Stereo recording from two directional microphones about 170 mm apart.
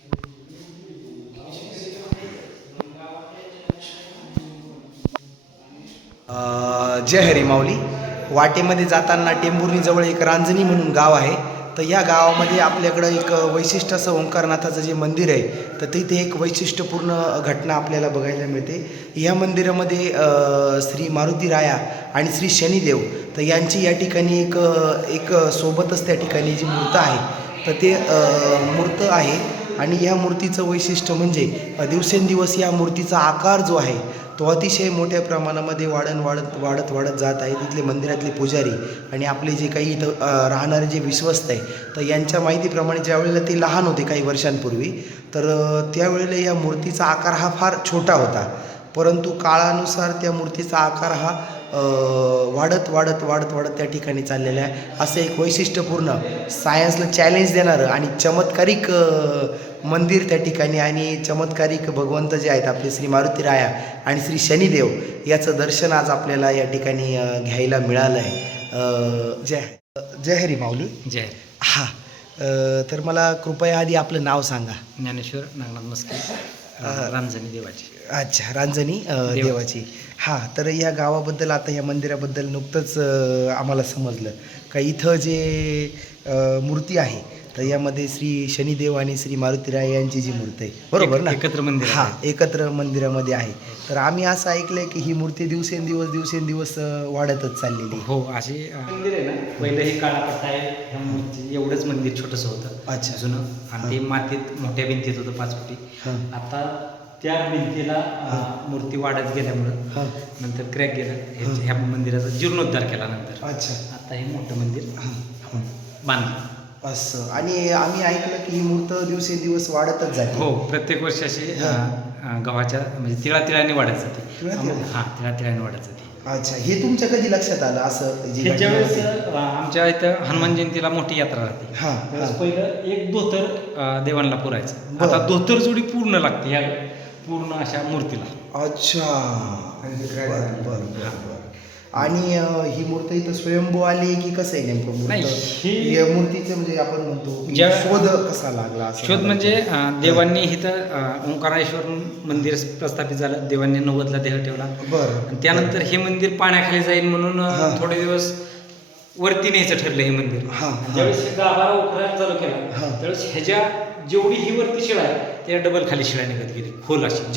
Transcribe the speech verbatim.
जय हरी माऊली. वाटेमध्ये जाताना टेंभुर्णीजवळ एक रांजणी म्हणून गाव आहे. तर या गावामध्ये आपल्याकडं एक वैशिष्ट्य असं ओंकारनाथाचं जे मंदिर आहे, तर तिथे एक वैशिष्ट्यपूर्ण घटना आपल्याला बघायला मिळते. या मंदिरामध्ये श्री मारुती राया आणि श्री शनिदेव तर यांची या ठिकाणी एक एक सोबतच त्या ठिकाणी जी मूर्त आहे, तर ते मूर्त आहे. आणि या मूर्तीचं वैशिष्ट्य म्हणजे दिवसेंदिवस या मूर्तीचा आकार जो आहे तो अतिशय मोठ्या प्रमाणामध्ये वाढन वाढत वाढत वाढत जात आहे. तिथले मंदिरातले पुजारी आणि आपले जे काही इथं राहणारे जे विश्वस्त आहे, तर यांच्या माहितीप्रमाणे ज्या वेळेला ते लहान होते काही वर्षांपूर्वी, तर त्यावेळेला या मूर्तीचा आकार हा फार छोटा होता. परंतु काळानुसार त्या मूर्तीचा आकार हा वाढत वाढत वाढत वाढत त्या ठिकाणी चाललेला आहे. असं एक वैशिष्ट्यपूर्ण सायन्सला चॅलेंज देणारं आणि चमत्कारिक मंदिर त्या ठिकाणी आणि चमत्कारिक भगवंत जे आहेत आपले श्री मारुती राया आणि श्री शनिदेव याचं दर्शन आज आपल्याला या ठिकाणी घ्यायला मिळालं आहे. जय जय हरी माऊली. जय. हां, तर मला कृपया आधी आपलं नाव सांगा. ज्ञानेश्वर नागनाथ मस्के, रांजणी देवाची. अच्छा, रांजणी देवाची. हां, तर या गावाबद्दल आता या मंदिराबद्दल नुकतंच आम्हाला समजलं का इथं जे मूर्ती आहे तर यामध्ये श्री शनिदेव आणि श्री मारुतीराय यांची जी मूर्ती आहे, बरोबर ना, एकत्र मंदिर. हां, एकत्र मंदिरामध्ये आहे. तर आम्ही असं ऐकलंय की ही मूर्ती दिवसेंदिवस दिवसेंदिवस वाढतच चाललेली. हो, असे मंदिर आहे ना. पहिलं हे काळापट्टा आहे, ह्या मूर्ती एवढंच मंदिर छोटंसं होतं. अच्छा, जुनं. आणि ते मातीत मोठ्या भिंतीत होतं, पाच फुटी. आता त्या भिंतीला मूर्ती वाढत गेल्यामुळं नंतर क्रॅक गेला, ह्या मंदिराचा जीर्णोद्धार केला नंतर. अच्छा, आता हे मोठं मंदिर आपण बांधलं असं. आणि आम्ही ऐकलं की ही मूर्त दिवसेंदिवस वाढतच जाते. हो, प्रत्येक वर्षी अशी गव्हाच्या म्हणजे तिळा तिळाने वाढत जाते. हां, तिळा तिळाने वाढत जाते. अच्छा, हे तुमच्या कधी लक्षात आलं असं? ज्यावेळेस आमच्या इथं हनुमान जयंतीला मोठी यात्रा राहते. हां, पहिलं एक धोतर देवांना पुरायचं. आता धोतर जोडी पूर्ण लागते ह्या पूर्ण अशा मूर्तीला. अच्छा, बरं बरं. आणि ही मूर्ती इथं स्वयंभू आली की कसं आहे नेमकं? नाही, मूर्तीचं म्हणजे आपण म्हणतो शोध कसा लागला? शोध म्हणजे देवांनी इथं ओंकारेश्वर मंदिर प्रस्थापित झालं, देवांनी नव्वदला देह ठेवला. बरं. त्यानंतर हे मंदिर पाण्याखाली जाईल म्हणून थोडे दिवस वरती न्यायचं ठरलं हे मंदिर. ज्यावेळेस गाभारा उखडायला चालू केला त्यावेळेस ह्याच्या जेवढी ही वरती शिळा आहे त्या डबल खाली शिळा निघत गेली खोल अशी.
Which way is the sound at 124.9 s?
30° left (ahead or behind).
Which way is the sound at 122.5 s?
25° left (ahead or behind).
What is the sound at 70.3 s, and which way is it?
A man's voice, 5° right (ahead or behind).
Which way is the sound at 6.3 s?
5° right (ahead or behind).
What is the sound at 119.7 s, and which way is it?
Speech, 30° right (ahead or behind).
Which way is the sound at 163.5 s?
30° left (ahead or behind).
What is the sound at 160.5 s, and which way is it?
A man's voice, 15° right (ahead or behind).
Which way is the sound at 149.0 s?
35° left (ahead or behind).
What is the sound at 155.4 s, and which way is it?
A man's voice, 30° left (ahead or behind).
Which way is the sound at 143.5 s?
20° right (ahead or behind).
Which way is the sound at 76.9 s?
10° right (ahead or behind).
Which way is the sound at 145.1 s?
30° left (ahead or behind).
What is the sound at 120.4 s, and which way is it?
A man's voice, 25° left (ahead or behind).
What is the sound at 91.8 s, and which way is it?
A man's voice, 10° right (ahead or behind).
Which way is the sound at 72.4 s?
5° right (ahead or behind).